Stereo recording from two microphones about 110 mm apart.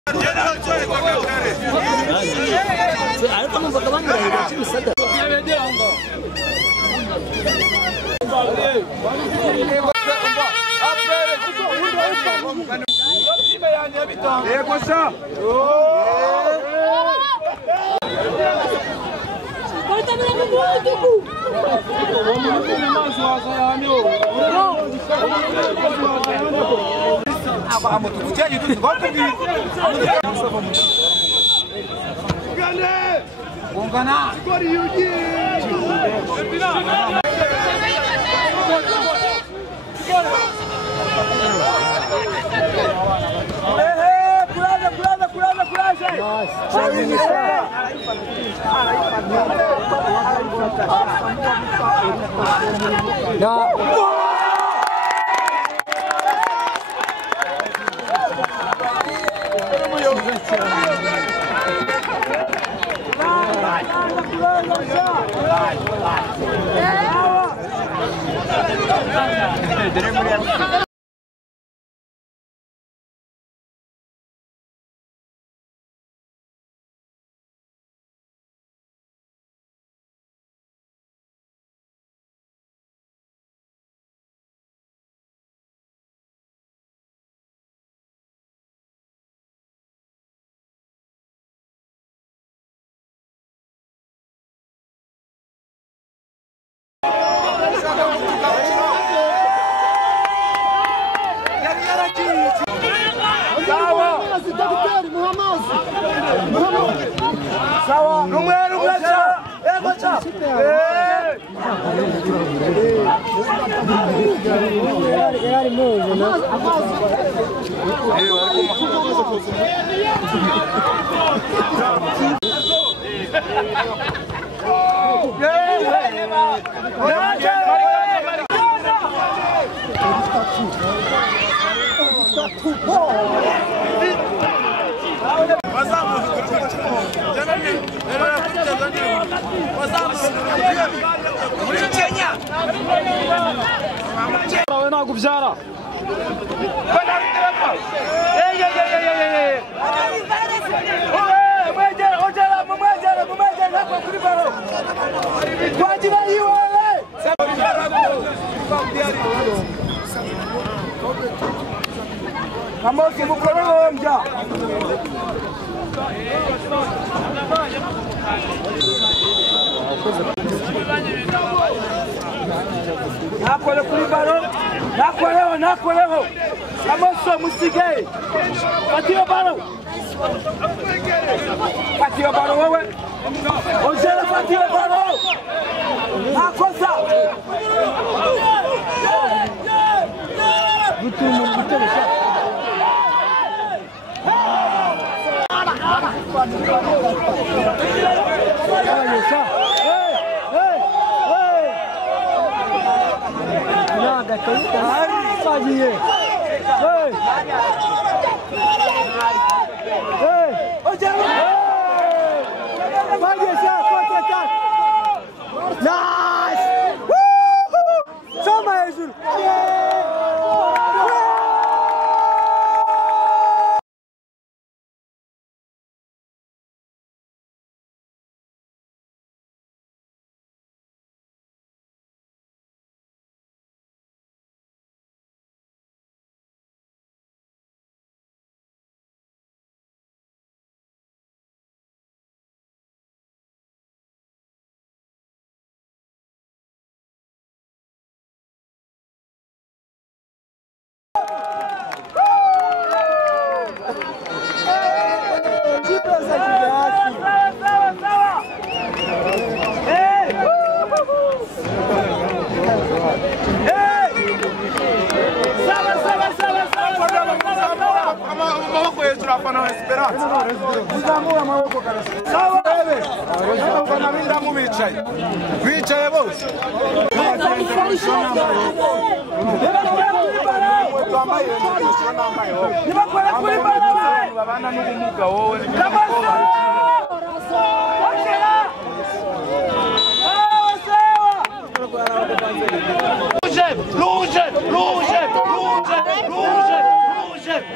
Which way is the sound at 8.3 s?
50° right (ahead or behind).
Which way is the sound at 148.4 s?
5° left (ahead or behind).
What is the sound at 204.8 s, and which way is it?
Chatter, 30° right (ahead or behind).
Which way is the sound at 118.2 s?
5° left (ahead or behind).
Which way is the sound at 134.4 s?
60° left (ahead or behind).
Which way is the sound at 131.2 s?
40° right (ahead or behind).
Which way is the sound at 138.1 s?
Centre (ahead or behind).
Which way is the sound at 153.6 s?
30° right (ahead or behind).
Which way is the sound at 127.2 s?
15° left (ahead or behind).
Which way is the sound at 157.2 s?
60° right (ahead or behind).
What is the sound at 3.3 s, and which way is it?
Chatter, 30° left (ahead or behind).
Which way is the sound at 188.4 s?
50° right (ahead or behind).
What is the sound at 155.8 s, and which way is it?
A man's voice, 35° right (ahead or behind).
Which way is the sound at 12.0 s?
15° left (ahead or behind).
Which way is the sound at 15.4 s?
55° right (ahead or behind).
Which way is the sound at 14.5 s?
20° right (ahead or behind).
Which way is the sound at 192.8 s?
55° right (ahead or behind).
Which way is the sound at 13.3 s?
60° right (ahead or behind).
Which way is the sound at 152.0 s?
10° right (ahead or behind).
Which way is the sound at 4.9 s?
25° left (ahead or behind).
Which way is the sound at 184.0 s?
25° right (ahead or behind).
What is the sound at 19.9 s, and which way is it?
Speech, 55° right (ahead or behind).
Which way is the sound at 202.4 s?
50° right (ahead or behind).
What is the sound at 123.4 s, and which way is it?
Speech, 5° left (ahead or behind).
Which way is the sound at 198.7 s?
30° right (ahead or behind).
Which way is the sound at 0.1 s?
5° left (ahead or behind).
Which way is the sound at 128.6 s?
40° left (ahead or behind).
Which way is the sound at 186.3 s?
30° right (ahead or behind).